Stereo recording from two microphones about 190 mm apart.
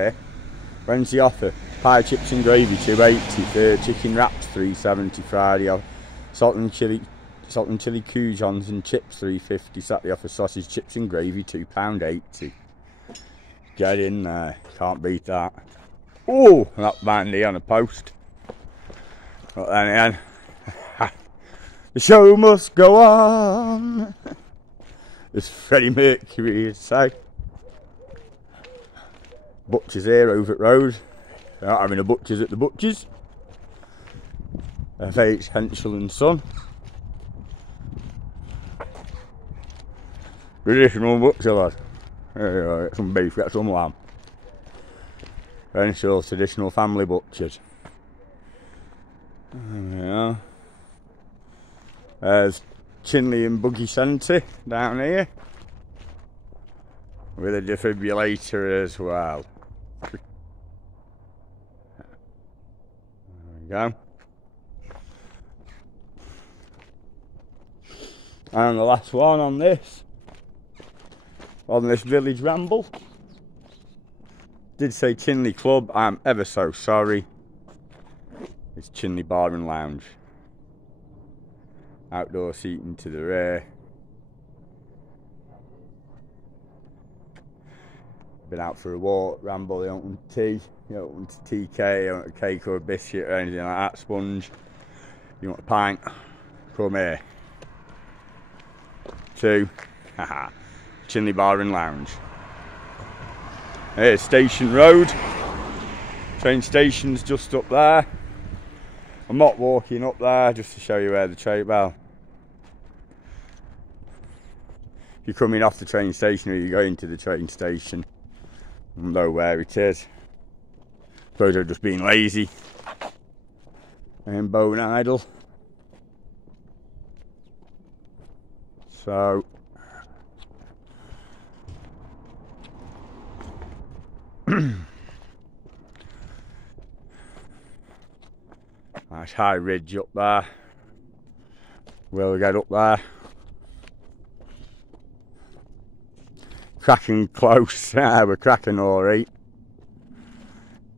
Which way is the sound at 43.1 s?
15° left (ahead or behind).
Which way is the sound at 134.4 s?
Centre (ahead or behind).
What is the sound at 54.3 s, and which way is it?
Speech, 10° left (ahead or behind).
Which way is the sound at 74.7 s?
15° left (ahead or behind).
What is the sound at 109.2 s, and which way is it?
Speech, 10° left (ahead or behind).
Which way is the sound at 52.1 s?
20° left (ahead or behind).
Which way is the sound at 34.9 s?
20° left (ahead or behind).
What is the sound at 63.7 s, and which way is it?
Speech, centre (ahead or behind).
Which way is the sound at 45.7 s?
20° left (ahead or behind).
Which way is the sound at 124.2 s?
20° left (ahead or behind).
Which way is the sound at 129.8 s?
20° left (ahead or behind).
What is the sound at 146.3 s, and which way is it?
Speech, 20° left (ahead or behind).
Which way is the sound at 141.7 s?
5° left (ahead or behind).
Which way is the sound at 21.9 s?
15° left (ahead or behind).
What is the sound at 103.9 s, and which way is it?
Speech, 5° left (ahead or behind).